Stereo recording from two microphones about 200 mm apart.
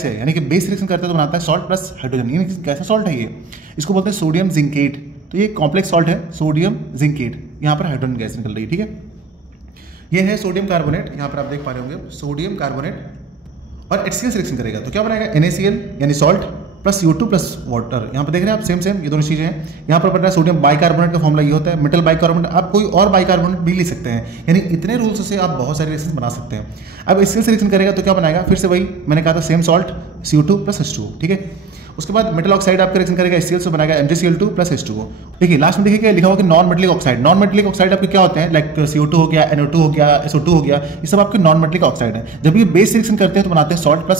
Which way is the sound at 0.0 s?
45° right (ahead or behind).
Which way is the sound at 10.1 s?
50° right (ahead or behind).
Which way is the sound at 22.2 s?
45° right (ahead or behind).